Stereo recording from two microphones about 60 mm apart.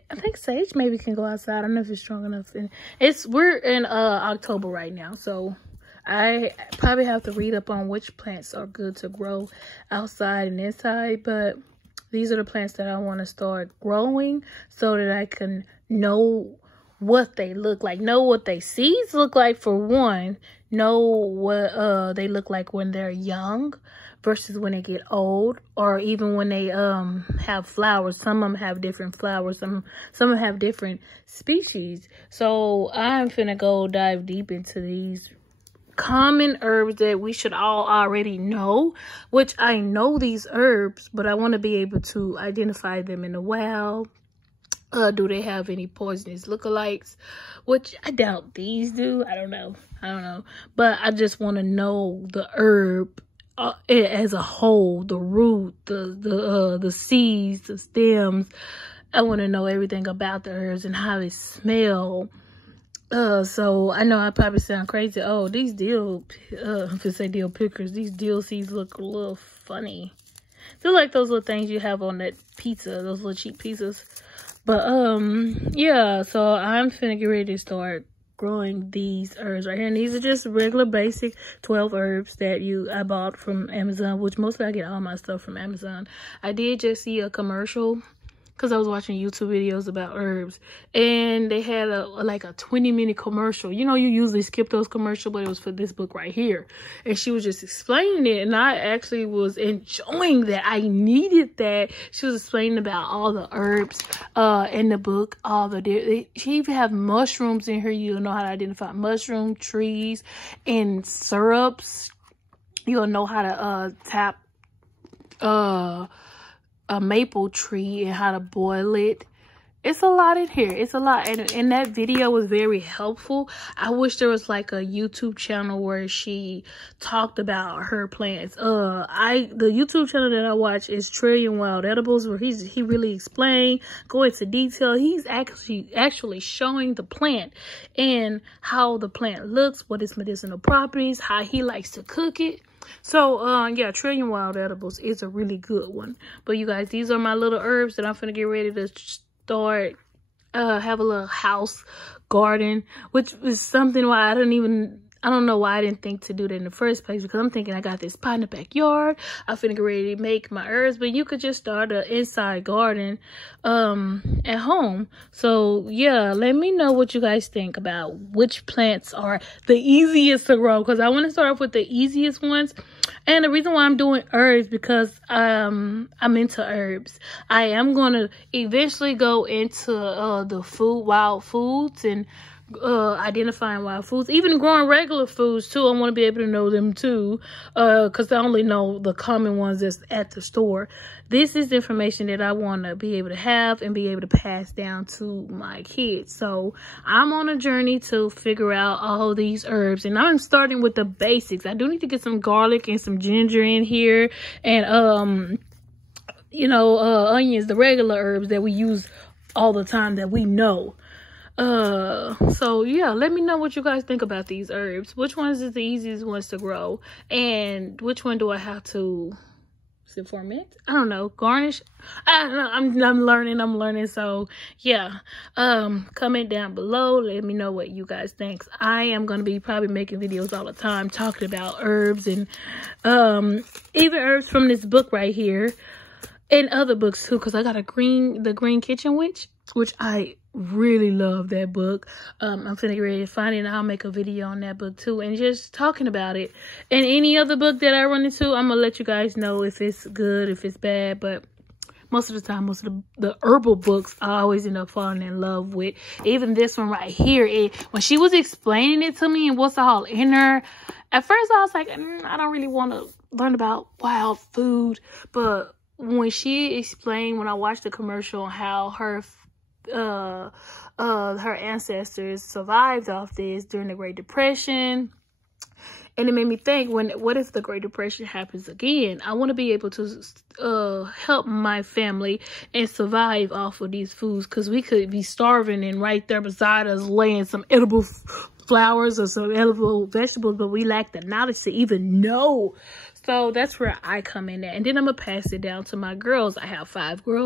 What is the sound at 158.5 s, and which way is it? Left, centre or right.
Speech, centre.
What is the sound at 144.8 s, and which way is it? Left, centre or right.
Speech, right.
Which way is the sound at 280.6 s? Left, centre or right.
Centre.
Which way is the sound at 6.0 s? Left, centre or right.
Right.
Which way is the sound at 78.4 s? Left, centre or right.
Right.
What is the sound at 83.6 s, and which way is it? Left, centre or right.
Speech, right.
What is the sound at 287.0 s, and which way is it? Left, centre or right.
A woman's voice, centre.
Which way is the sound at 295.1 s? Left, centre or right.
Right.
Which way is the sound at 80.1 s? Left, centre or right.
Right.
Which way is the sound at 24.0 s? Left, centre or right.
Right.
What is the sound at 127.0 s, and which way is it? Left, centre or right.
Speech, right.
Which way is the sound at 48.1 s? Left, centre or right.
Left.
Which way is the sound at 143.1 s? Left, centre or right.
Right.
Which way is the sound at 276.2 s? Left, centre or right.
Right.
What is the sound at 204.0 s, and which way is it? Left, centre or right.
Speech, centre.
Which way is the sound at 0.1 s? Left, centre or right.
Right.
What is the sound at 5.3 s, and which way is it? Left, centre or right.
Speech, right.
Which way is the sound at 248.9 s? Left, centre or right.
Right.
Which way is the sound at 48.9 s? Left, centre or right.
Left.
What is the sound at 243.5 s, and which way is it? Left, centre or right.
Speech, centre.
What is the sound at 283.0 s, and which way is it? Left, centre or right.
A woman's voice, right.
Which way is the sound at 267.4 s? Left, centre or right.
Right.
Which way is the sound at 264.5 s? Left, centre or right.
Left.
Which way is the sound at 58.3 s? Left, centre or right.
Right.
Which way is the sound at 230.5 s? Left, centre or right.
Centre.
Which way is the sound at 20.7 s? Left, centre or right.
Right.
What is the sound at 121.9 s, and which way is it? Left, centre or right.
Speech, right.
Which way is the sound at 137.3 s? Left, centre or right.
Centre.